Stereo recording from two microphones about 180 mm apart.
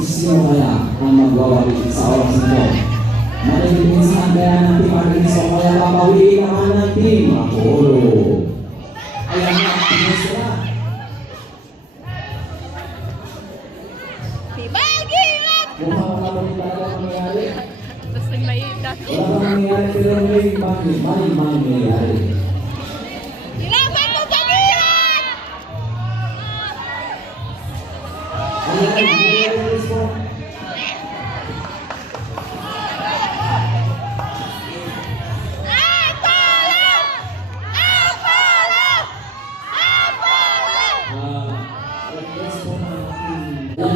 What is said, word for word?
Sino kaya ang magwawali sa oras nito? Managing saan kaya ng Team Arkansas o kaya papawiin naman ng Team Apollo? Ayan na, tingin sila. Mukhang wala pa rin talaga nangyayari. Wala pa nangyayari pero may mani, mani, mani nangyayari. Ilaban mo sa gilat!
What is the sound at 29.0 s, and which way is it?
Children playing, 50° left (ahead or behind).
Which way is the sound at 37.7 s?
50° left (ahead or behind).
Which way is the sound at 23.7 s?
50° left (ahead or behind).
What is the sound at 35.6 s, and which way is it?
Crowd, 50° left (ahead or behind).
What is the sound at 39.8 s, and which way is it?
Crowd, 50° left (ahead or behind).